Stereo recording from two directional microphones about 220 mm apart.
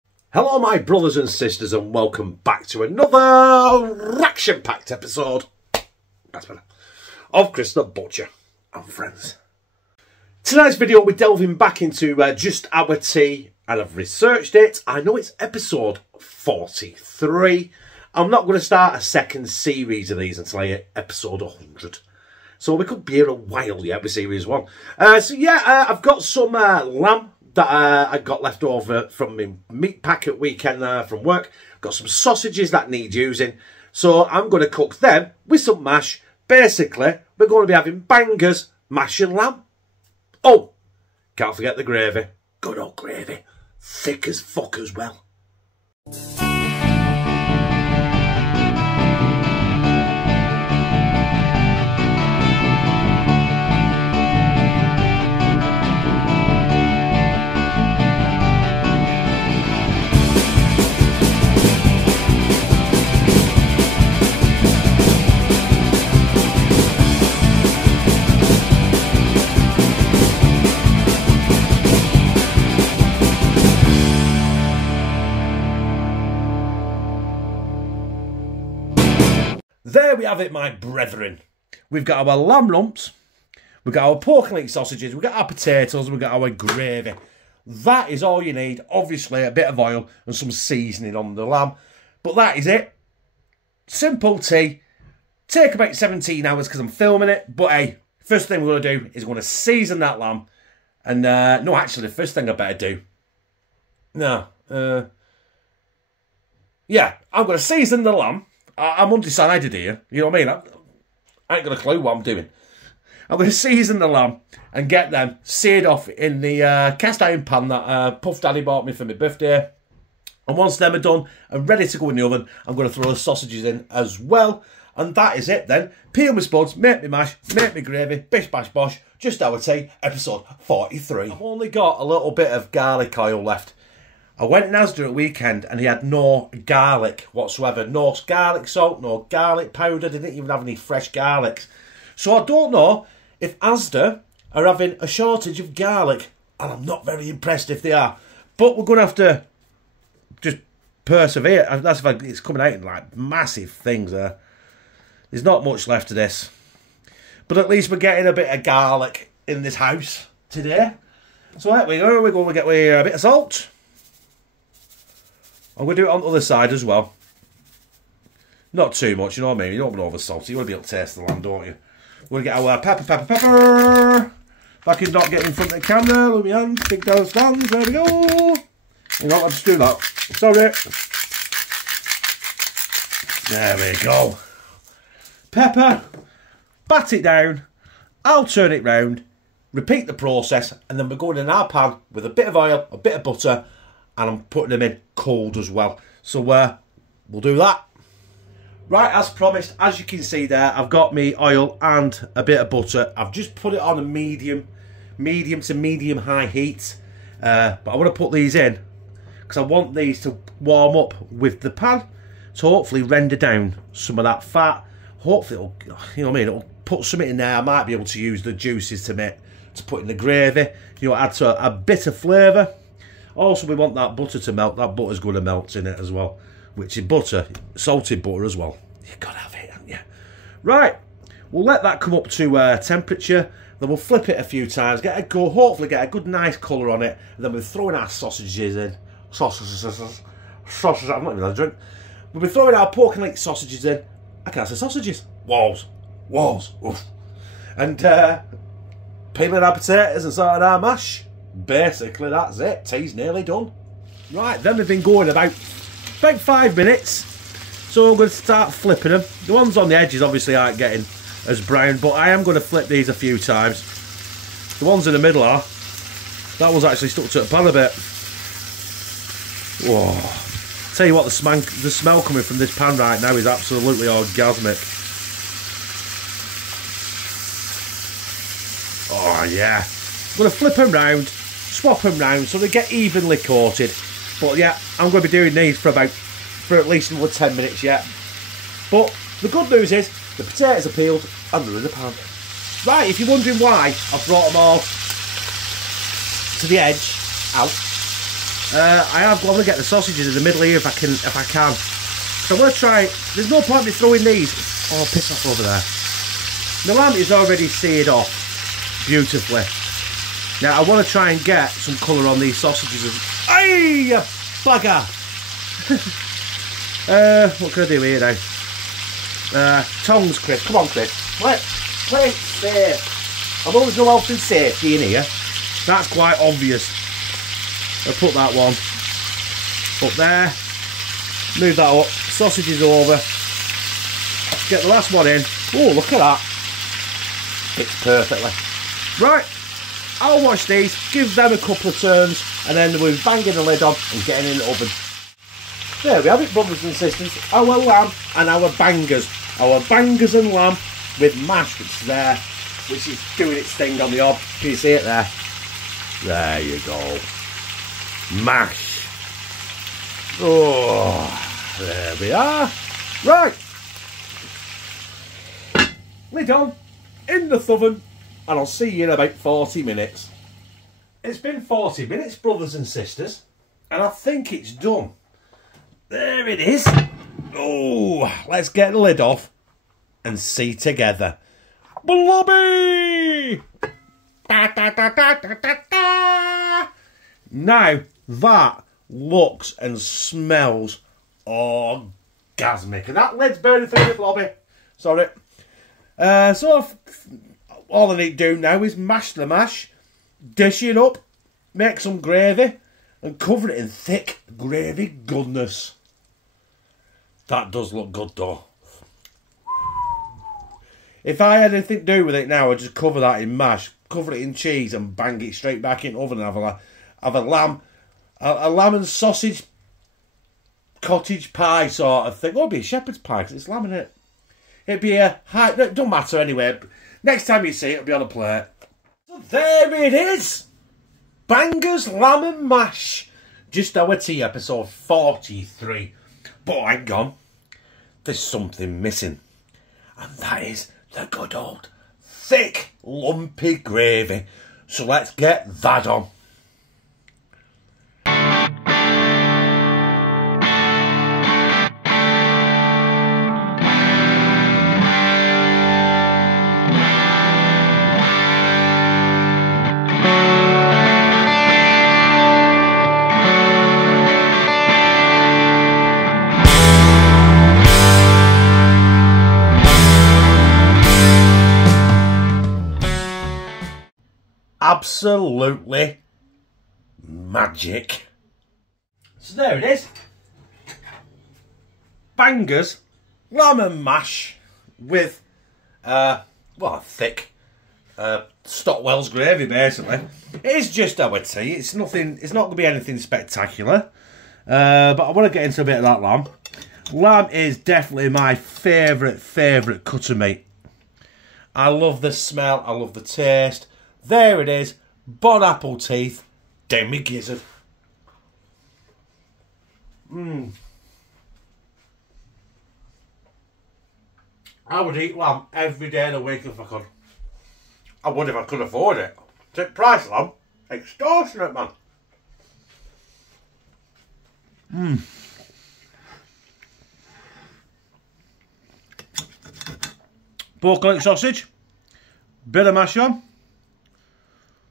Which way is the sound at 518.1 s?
Centre (ahead or behind).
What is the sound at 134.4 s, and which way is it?
Speech, 45° right (ahead or behind).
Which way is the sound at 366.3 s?
45° left (ahead or behind).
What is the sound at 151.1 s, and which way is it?
Speech, 50° right (ahead or behind).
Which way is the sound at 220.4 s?
45° right (ahead or behind).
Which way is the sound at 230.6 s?
50° right (ahead or behind).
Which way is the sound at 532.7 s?
55° right (ahead or behind).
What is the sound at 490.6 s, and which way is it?
Speech, 30° right (ahead or behind).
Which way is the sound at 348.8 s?
40° left (ahead or behind).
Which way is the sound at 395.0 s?
30° left (ahead or behind).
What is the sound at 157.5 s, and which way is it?
Speech, 50° right (ahead or behind).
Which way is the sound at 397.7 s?
40° left (ahead or behind).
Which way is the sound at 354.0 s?
45° left (ahead or behind).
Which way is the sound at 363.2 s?
15° left (ahead or behind).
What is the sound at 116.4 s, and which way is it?
Speech, 40° right (ahead or behind).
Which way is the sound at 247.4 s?
40° right (ahead or behind).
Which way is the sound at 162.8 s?
45° right (ahead or behind).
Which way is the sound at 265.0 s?
50° right (ahead or behind).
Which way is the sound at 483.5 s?
40° left (ahead or behind).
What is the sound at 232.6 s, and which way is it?
Speech, 55° right (ahead or behind).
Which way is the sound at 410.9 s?
30° left (ahead or behind).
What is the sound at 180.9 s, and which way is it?
Rub, centre (ahead or behind).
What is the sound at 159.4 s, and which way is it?
Speech, 40° right (ahead or behind).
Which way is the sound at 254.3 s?
40° right (ahead or behind).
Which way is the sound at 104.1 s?
25° right (ahead or behind).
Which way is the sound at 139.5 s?
25° right (ahead or behind).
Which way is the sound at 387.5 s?
50° left (ahead or behind).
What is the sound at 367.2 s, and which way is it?
Speech, 35° left (ahead or behind).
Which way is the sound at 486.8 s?
10° left (ahead or behind).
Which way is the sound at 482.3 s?
50° left (ahead or behind).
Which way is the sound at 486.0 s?
30° left (ahead or behind).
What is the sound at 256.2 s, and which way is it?
Speech, 55° right (ahead or behind).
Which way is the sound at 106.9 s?
25° right (ahead or behind).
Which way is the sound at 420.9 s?
35° left (ahead or behind).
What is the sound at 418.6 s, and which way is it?
Speech, 35° left (ahead or behind).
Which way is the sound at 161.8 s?
50° right (ahead or behind).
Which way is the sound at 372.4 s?
50° left (ahead or behind).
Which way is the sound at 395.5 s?
35° left (ahead or behind).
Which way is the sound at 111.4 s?
20° right (ahead or behind).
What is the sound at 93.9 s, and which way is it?
Speech, 45° right (ahead or behind).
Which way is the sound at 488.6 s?
20° right (ahead or behind).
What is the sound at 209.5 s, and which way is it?
Speech, 55° right (ahead or behind).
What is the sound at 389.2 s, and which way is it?
Speech, 35° left (ahead or behind).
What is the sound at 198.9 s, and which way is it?
Speech, 55° right (ahead or behind).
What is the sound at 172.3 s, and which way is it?
Speech, 40° right (ahead or behind).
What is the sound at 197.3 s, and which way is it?
Speech, 30° right (ahead or behind).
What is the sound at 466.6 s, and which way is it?
Music, centre (ahead or behind).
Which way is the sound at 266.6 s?
55° right (ahead or behind).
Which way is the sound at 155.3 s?
50° right (ahead or behind).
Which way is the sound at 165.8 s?
45° right (ahead or behind).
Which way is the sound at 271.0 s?
55° right (ahead or behind).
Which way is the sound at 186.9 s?
55° right (ahead or behind).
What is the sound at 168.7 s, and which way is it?
Speech, 45° right (ahead or behind).